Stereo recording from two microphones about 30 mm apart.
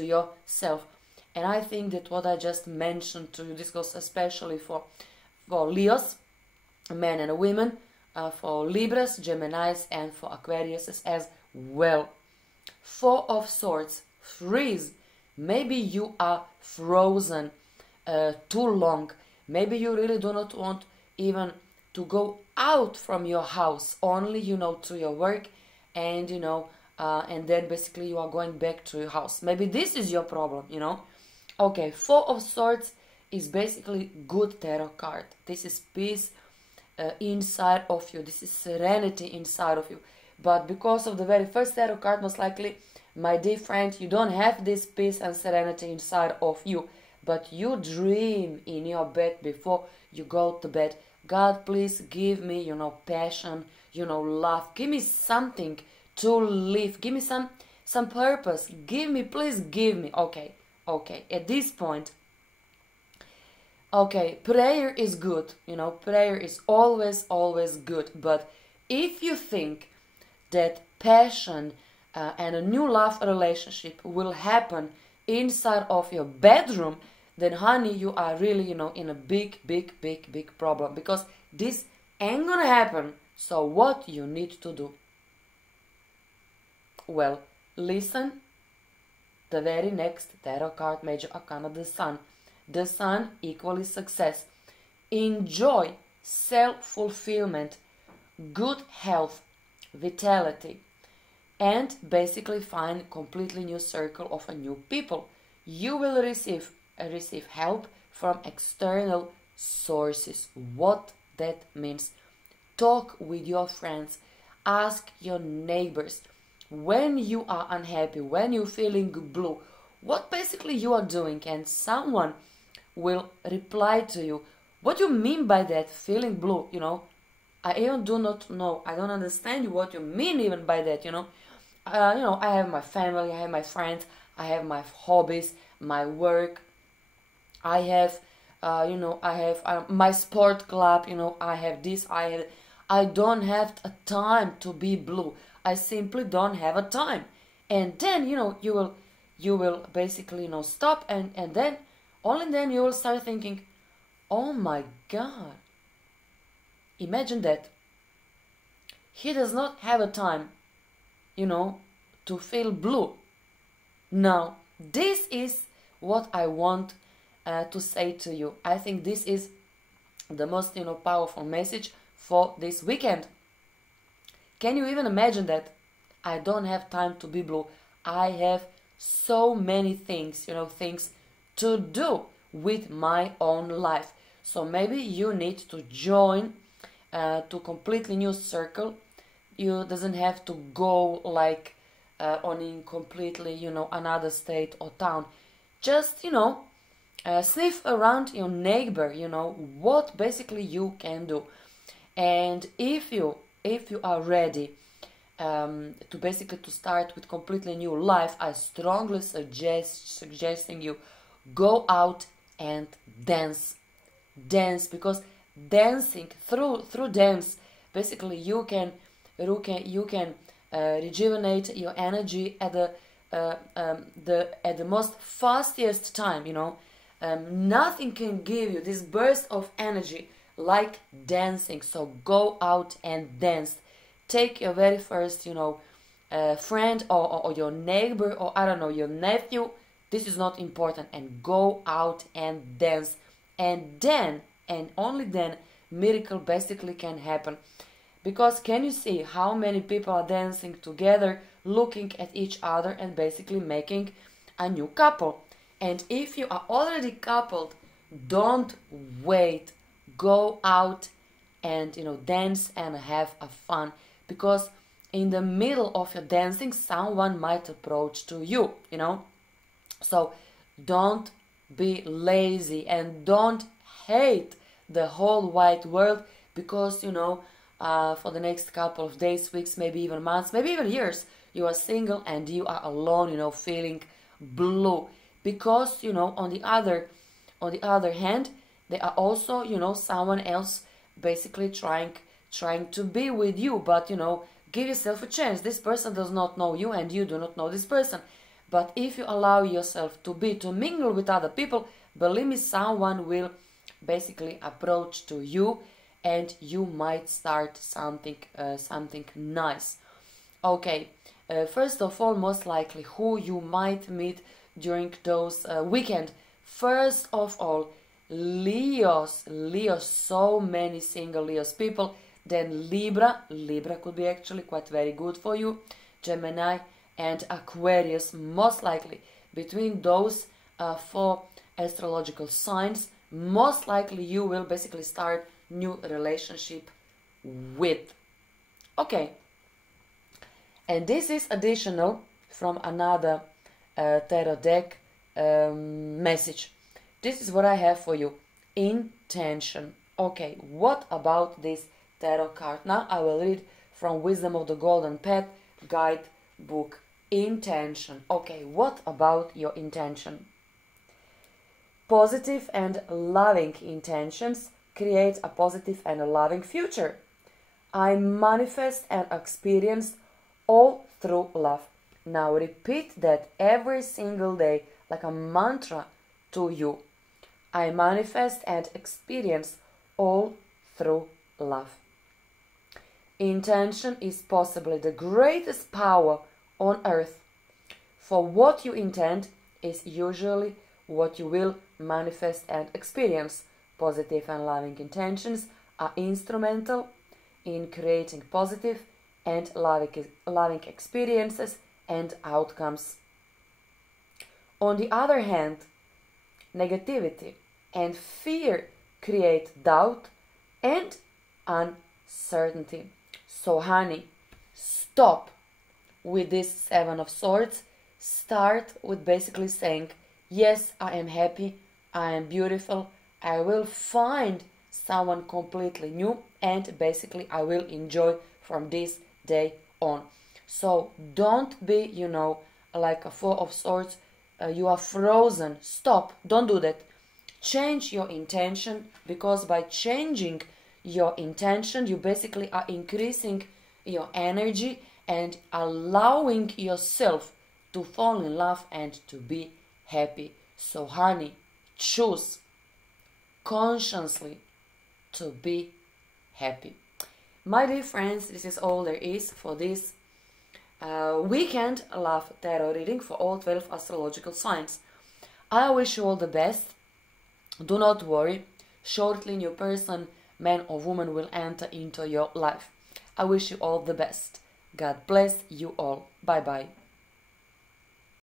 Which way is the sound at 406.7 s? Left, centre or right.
Centre.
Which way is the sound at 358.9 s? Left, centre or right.
Centre.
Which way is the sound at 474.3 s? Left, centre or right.
Left.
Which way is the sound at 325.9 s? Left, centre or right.
Left.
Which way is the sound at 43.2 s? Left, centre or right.
Left.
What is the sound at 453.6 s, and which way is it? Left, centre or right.
A woman's voice, left.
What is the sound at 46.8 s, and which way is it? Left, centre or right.
Speech, centre.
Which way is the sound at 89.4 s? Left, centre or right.
Left.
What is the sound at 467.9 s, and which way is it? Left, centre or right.
Speech, left.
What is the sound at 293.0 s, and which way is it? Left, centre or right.
Speech, centre.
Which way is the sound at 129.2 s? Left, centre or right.
Left.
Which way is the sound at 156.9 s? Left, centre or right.
Left.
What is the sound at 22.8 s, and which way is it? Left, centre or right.
Speech, left.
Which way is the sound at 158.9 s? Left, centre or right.
Left.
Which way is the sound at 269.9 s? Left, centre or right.
Left.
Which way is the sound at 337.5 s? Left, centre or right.
Centre.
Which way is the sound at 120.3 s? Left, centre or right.
Left.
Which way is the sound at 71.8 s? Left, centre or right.
Left.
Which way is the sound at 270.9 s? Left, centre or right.
Left.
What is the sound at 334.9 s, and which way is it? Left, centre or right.
Speech, left.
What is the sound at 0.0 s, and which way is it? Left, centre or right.
Speech, left.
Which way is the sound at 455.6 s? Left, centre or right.
Left.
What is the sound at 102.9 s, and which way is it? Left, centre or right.
A woman's voice, centre.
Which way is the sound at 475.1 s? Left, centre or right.
Left.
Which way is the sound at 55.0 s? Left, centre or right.
Centre.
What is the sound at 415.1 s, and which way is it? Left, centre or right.
A woman's voice, centre.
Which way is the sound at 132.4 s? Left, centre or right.
Centre.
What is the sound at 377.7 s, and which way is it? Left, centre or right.
Speech, centre.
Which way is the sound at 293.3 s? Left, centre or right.
Left.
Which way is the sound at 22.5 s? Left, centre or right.
Left.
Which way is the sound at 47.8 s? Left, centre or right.
Centre.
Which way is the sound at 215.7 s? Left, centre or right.
Left.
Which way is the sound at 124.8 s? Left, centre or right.
Left.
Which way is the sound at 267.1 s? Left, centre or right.
Centre.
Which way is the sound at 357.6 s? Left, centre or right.
Centre.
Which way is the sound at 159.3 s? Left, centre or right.
Centre.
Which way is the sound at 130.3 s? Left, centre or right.
Centre.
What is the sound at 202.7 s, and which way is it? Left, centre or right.
Speech, left.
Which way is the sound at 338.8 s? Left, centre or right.
Left.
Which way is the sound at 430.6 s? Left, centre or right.
Centre.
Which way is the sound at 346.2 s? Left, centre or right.
Left.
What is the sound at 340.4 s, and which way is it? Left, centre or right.
Speech, centre.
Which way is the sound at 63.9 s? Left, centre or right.
Left.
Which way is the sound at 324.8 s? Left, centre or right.
Left.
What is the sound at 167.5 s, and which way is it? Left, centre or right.
Speech, left.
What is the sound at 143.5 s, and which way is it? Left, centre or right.
A woman's voice, left.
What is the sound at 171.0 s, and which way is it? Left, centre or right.
Speech, left.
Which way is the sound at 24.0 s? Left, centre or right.
Left.